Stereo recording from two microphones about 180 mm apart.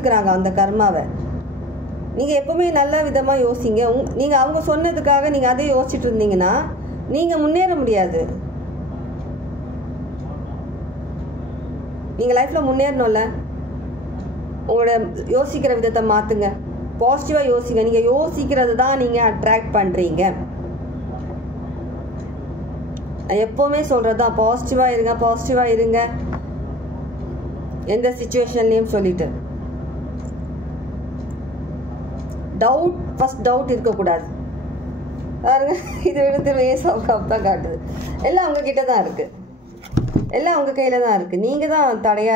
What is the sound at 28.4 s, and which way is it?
Speech, 50° right (ahead or behind).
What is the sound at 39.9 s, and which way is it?
Speech, 45° right (ahead or behind).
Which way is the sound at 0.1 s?
50° right (ahead or behind).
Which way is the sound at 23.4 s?
50° right (ahead or behind).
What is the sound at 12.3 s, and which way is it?
A woman's voice, 50° right (ahead or behind).